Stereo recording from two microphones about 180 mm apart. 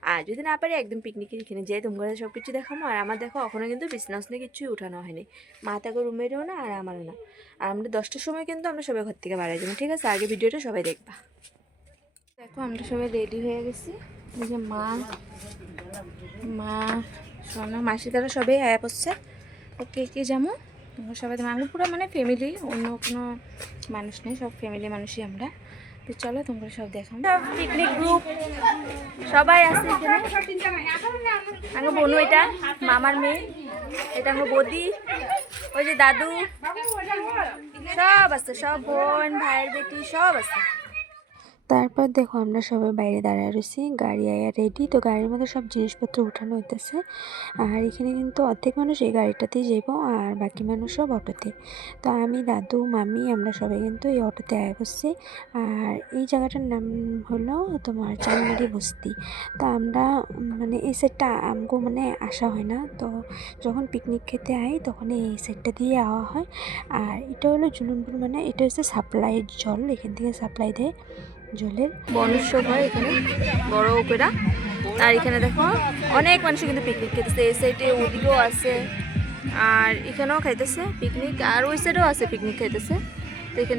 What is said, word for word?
আর যদি না পারি একদম পিকনিকের এখানে যেয়ে তোমরা সব কিছু দেখাবো। আর আমার দেখো এখনও কিন্তু বিছনা উছনা কিছুই উঠানো হয়নি, মা তাকে রুমেরও না আর আমারও না। আর আমরা দশটার সময় কিন্তু আমরা সবাই ঘর থেকে বাড়াই যাবো, ঠিক আছে? আগে ভিডিওটা সবাই দেখবা। দেখো আমরা সবাই রেডি হয়ে গেছি, এই যে মা মা সোনা মাসির দ্বারা সবাই আয়া পড়ছে। ওকে কে যেমন সবাই আমরা পুরো মানে ফ্যামিলি, অন্য কোনো মানুষ নেই, সব ফ্যামিলি মানুষই আমরা। তো চলো তোমরা সব দেখাম, সব পিকনিক গ্রুপ সবাই আছে এখানে। আমার বোনু, এটা মামার মেয়ে, এটা আমার বৌদি, ওই যে দাদু সব আছে, সব বোন ভাইয়ের বেটি সব আছে। তারপর দেখো আমরা সবাই বাইরে দাঁড়ায় রয়েছি, গাড়ি আয়া রেডি। তো গাড়ির মধ্যে সব জিনিসপত্র উঠানো হইতেছে। আর এখানে কিন্তু অর্ধেক মানুষ এই গাড়িটাতেই যাব আর বাকি মানুষ সব অটোতে। তো আমি দাদু মামি আমরা সবাই কিন্তু এই অটোতে আয়া করছি। আর এই জায়গাটার নাম হলো তোমার চানমারি বস্তি। তো আমরা মানে এই সাইডটা আমগো মানে আসা হয় না, তো যখন পিকনিক খেতে আই তখন এই সাইডটা দিয়ে আওয়া হয়। আর এটা হলো জুলুনপুর, মানে এটা হচ্ছে সাপ্লাইয়ের জল, এখান থেকে সাপ্লাই দেয় জলের। বনউৎসব হয় এখানে বড় ওপেরা। আর এখানে দেখো অনেক মানুষ কিন্তু পিকনিক খেতেছে, এই সাইডে ওদিকেও আছে আর এখানেও খাইতেছে পিকনিক, আর ওই সাইডেও আছে পিকনিক খাইতেছে। তো এখানে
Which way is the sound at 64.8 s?
25° right (ahead or behind).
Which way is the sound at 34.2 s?
15° right (ahead or behind).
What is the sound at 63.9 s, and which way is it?
Speech, 50° right (ahead or behind).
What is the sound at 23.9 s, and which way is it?
A woman's voice, centre (ahead or behind).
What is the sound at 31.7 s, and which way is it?
Speech, 10° right (ahead or behind).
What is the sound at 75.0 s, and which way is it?
A woman's voice, centre (ahead or behind).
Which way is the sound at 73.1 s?
35° right (ahead or behind).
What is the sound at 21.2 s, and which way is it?
A woman's voice, centre (ahead or behind).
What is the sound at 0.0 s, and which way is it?
A woman's voice, 5° right (ahead or behind).